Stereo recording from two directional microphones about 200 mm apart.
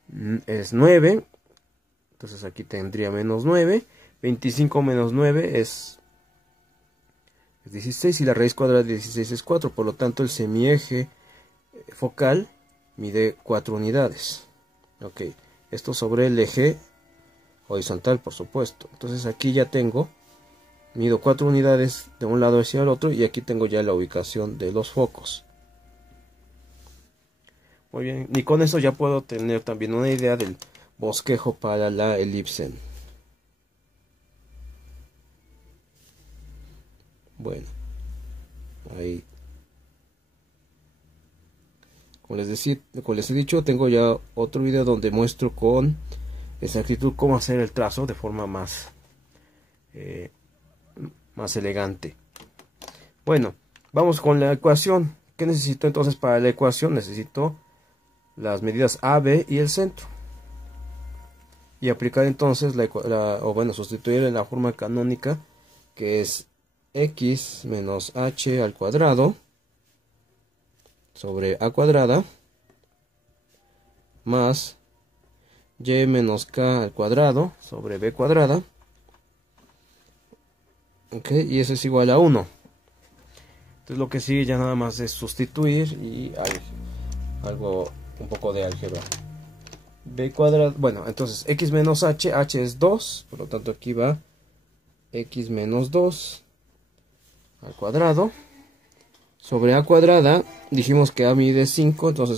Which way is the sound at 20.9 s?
20° right (ahead or behind).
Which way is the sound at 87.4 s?
25° right (ahead or behind).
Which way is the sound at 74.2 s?
30° right (ahead or behind).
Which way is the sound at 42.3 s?
30° right (ahead or behind).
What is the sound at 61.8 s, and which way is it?
Speech, 15° right (ahead or behind).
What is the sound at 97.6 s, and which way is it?
Speech, 20° right (ahead or behind).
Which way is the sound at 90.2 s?
30° right (ahead or behind).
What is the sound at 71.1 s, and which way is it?
Speech, 35° right (ahead or behind).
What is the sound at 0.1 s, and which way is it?
Speech, 10° right (ahead or behind).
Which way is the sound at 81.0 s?
35° right (ahead or behind).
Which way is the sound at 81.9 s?
30° right (ahead or behind).